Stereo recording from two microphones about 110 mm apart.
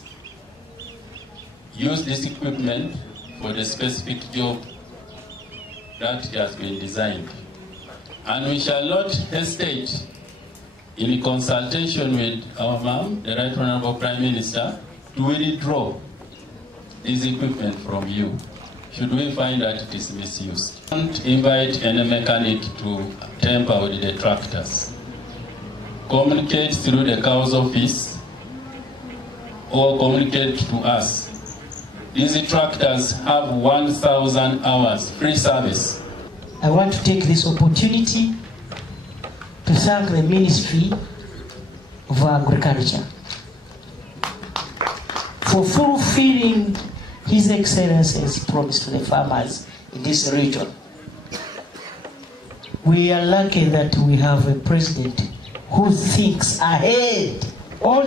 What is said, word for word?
use this equipment for the specific job that has been designed. And we shall not hesitate in consultation with our ma'am, the Right Honorable Prime Minister, to withdraw this equipment from you, should we find that it is misused. Don't invite any mechanic to tamper with the tractors. Communicate through the C O W's office or communicate to us. These tractors have one thousand hours free service. I want to take this opportunity to thank the Ministry of Agriculture for fulfilling His Excellency's promise to the farmers in this region. We are lucky that we have a president who thinks ahead. All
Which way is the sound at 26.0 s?
50° left (ahead or behind).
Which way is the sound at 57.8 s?
50° left (ahead or behind).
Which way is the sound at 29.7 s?
50° left (ahead or behind).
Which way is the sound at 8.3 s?
50° left (ahead or behind).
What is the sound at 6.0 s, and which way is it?
A man's voice, 50° left (ahead or behind).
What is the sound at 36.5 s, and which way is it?
A man's voice, 40° left (ahead or behind).